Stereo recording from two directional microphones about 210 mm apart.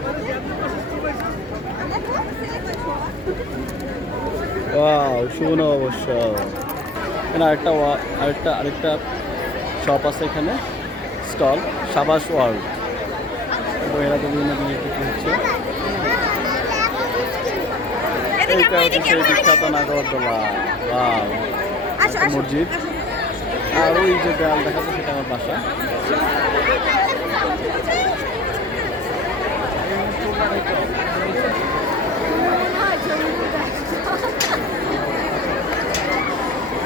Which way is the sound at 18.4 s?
15° left (ahead or behind).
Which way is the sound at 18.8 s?
30° left (ahead or behind).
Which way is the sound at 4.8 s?
10° left (ahead or behind).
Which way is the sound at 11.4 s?
5° left (ahead or behind).